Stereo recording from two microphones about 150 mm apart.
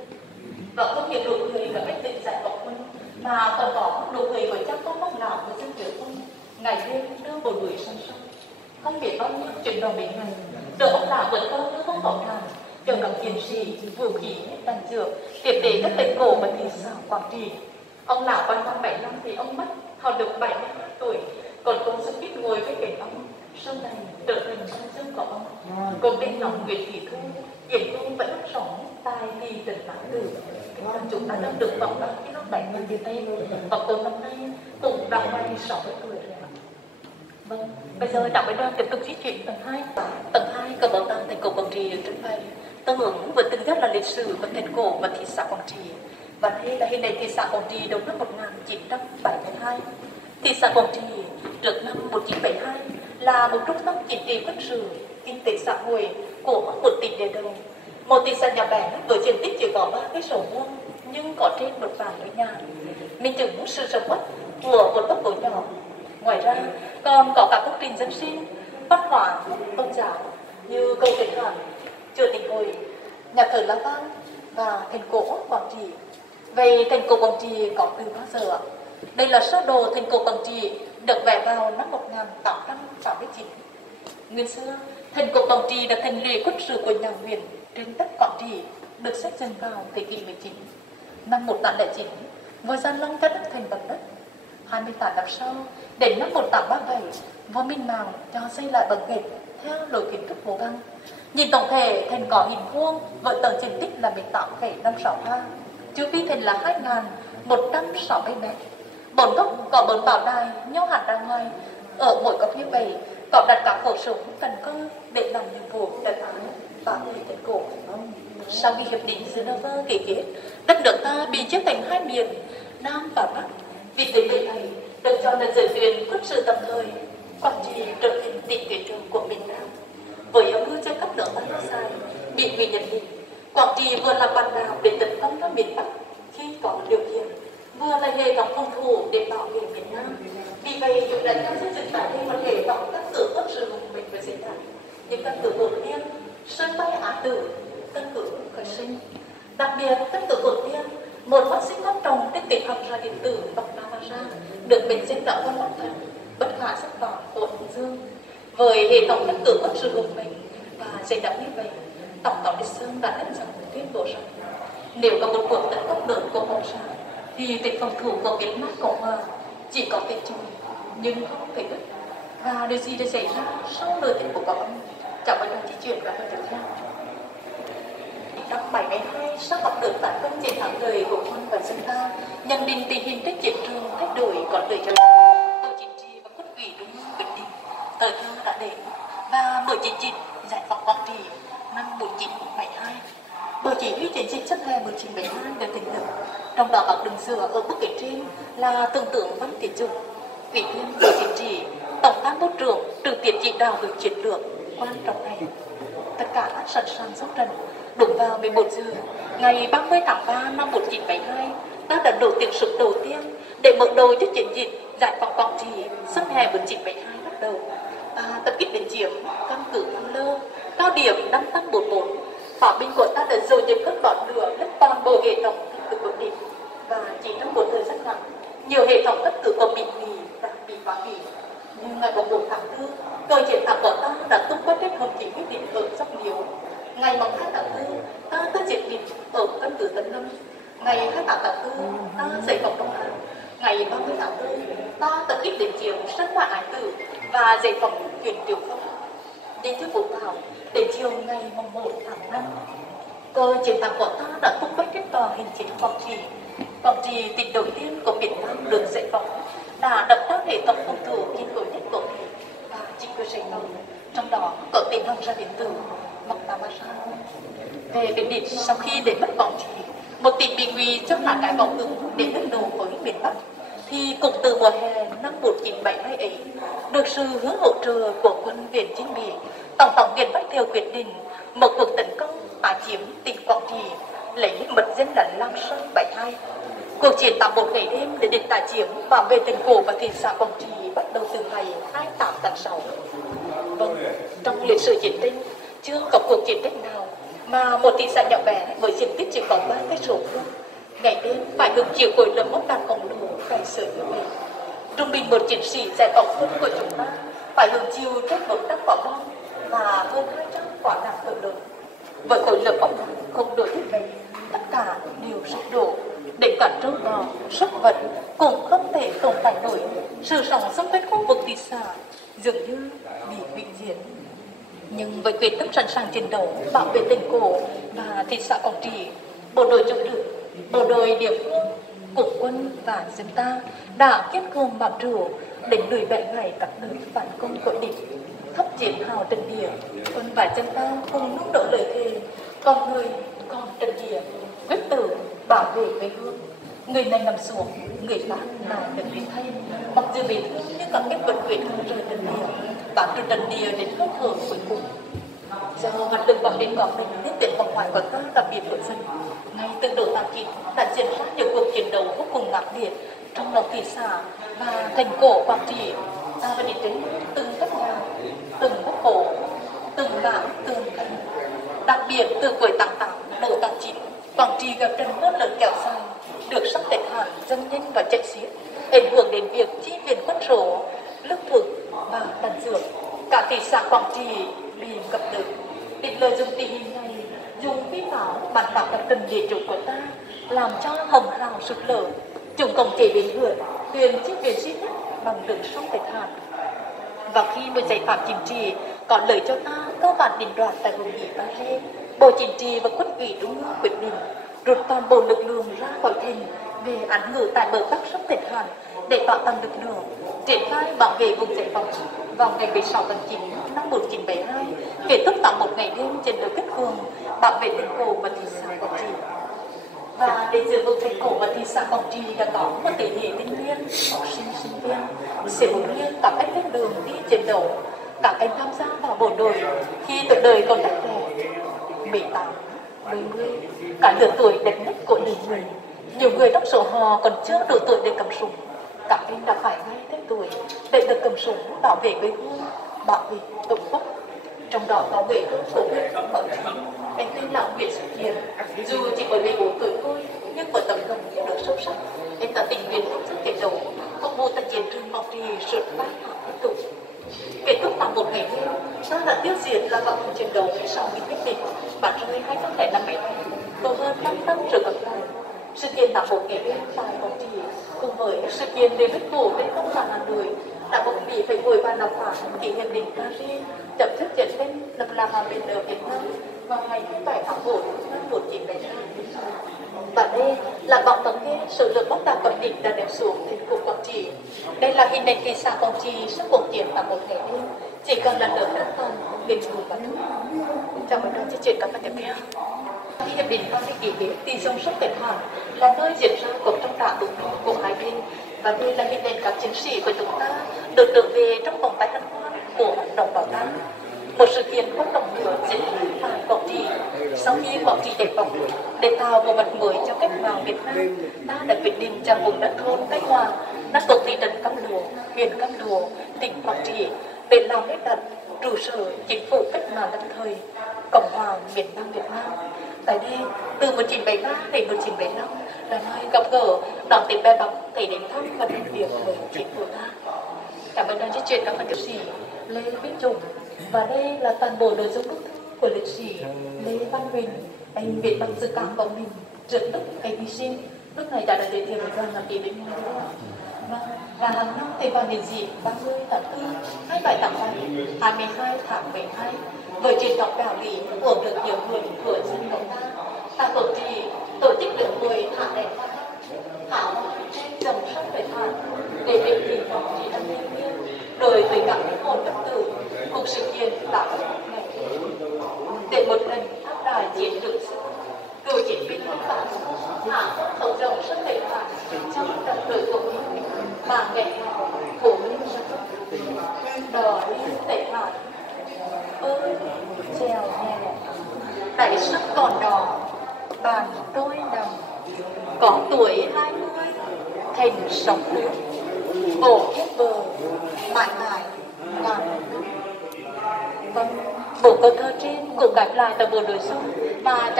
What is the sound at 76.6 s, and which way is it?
A woman's voice, 25° left (ahead or behind).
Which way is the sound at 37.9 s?
Centre (ahead or behind).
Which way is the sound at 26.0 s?
Centre (ahead or behind).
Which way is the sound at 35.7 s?
10° left (ahead or behind).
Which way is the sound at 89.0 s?
20° left (ahead or behind).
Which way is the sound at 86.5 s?
50° left (ahead or behind).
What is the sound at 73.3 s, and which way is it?
A woman's voice, 25° left (ahead or behind).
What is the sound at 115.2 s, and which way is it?
A woman's voice, 20° left (ahead or behind).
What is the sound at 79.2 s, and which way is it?
A woman's voice, 25° left (ahead or behind).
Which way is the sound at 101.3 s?
20° left (ahead or behind).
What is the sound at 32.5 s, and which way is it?
A woman's voice, centre (ahead or behind).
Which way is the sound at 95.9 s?
25° left (ahead or behind).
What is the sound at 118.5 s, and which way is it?
A woman's voice, 20° left (ahead or behind).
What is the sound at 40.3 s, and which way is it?
A woman's voice, 5° right (ahead or behind).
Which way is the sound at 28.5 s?
15° right (ahead or behind).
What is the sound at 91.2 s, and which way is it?
A woman's voice, 25° left (ahead or behind).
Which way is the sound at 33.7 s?
5° right (ahead or behind).